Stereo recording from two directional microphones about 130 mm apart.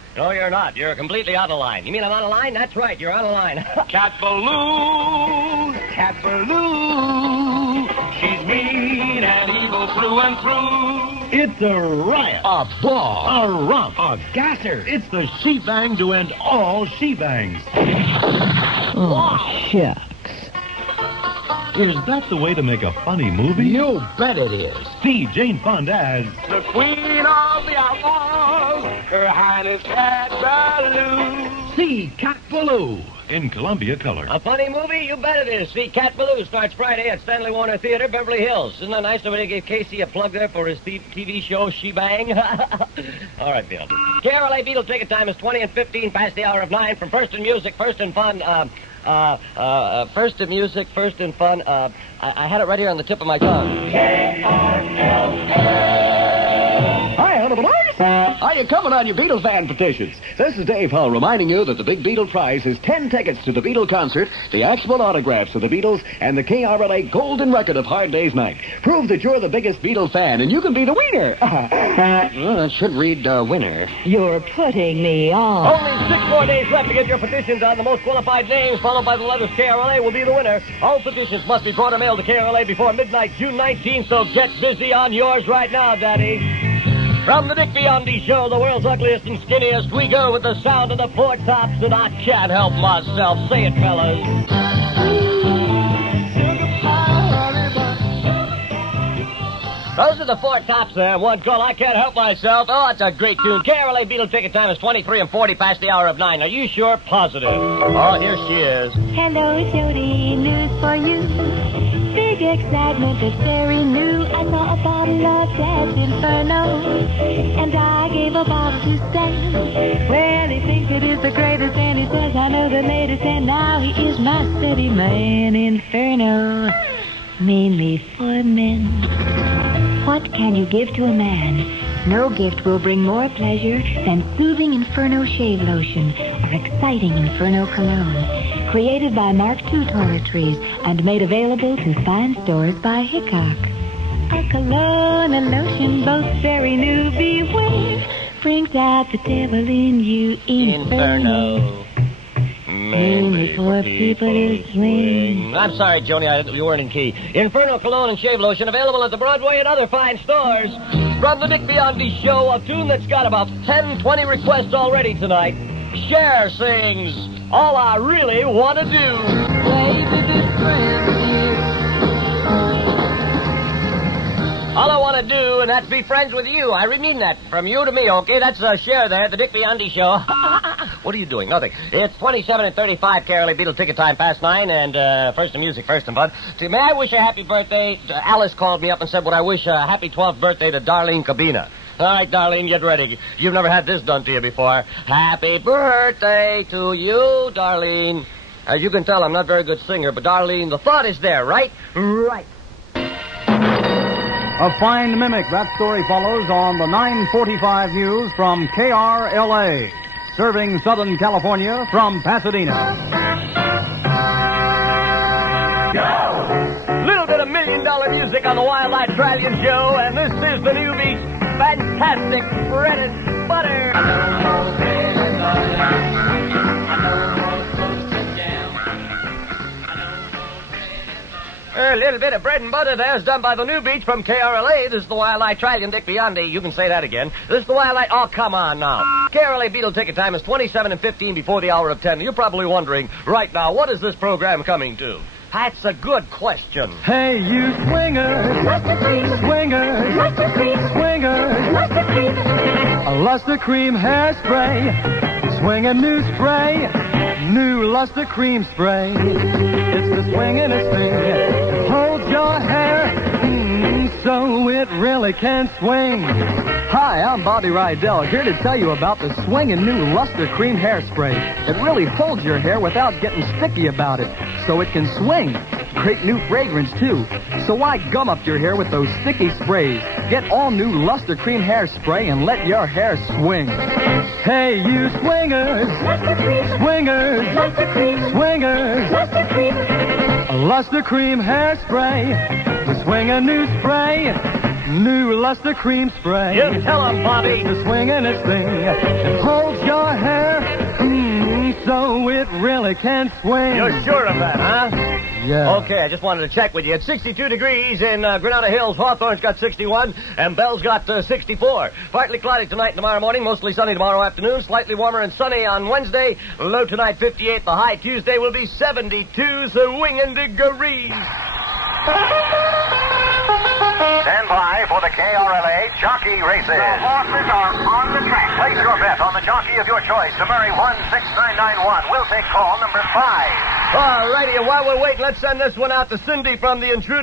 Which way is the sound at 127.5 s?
45° right (ahead or behind).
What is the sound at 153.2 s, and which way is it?
Mantra, 35° right (ahead or behind).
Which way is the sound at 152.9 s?
45° right (ahead or behind).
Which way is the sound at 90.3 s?
30° right (ahead or behind).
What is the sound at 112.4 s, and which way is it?
Music, 50° right (ahead or behind).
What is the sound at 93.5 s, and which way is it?
Music, 55° right (ahead or behind).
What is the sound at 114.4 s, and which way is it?
Music, 50° right (ahead or behind).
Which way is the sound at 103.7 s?
50° right (ahead or behind).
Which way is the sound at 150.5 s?
35° right (ahead or behind).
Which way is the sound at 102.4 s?
35° right (ahead or behind).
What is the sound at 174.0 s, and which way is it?
Speech, 35° right (ahead or behind).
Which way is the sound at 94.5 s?
30° right (ahead or behind).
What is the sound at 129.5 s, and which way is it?
Speech, 35° right (ahead or behind).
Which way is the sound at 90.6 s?
55° right (ahead or behind).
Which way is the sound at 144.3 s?
50° right (ahead or behind).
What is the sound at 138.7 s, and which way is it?
Music, 50° right (ahead or behind).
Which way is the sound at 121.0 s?
35° right (ahead or behind).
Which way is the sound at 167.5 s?
45° right (ahead or behind).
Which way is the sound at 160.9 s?
35° right (ahead or behind).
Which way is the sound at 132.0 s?
30° right (ahead or behind).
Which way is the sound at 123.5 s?
35° right (ahead or behind).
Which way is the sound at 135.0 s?
30° right (ahead or behind).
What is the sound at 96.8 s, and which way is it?
Music, 40° right (ahead or behind).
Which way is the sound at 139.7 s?
30° right (ahead or behind).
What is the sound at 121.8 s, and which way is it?
Music, 40° right (ahead or behind).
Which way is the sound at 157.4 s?
65° right (ahead or behind).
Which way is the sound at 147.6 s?
35° right (ahead or behind).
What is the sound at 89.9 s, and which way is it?
Music, 40° right (ahead or behind).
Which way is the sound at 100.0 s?
30° right (ahead or behind).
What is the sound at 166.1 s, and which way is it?
Speech, 35° right (ahead or behind).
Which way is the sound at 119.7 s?
55° right (ahead or behind).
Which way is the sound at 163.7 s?
30° right (ahead or behind).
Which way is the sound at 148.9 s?
60° right (ahead or behind).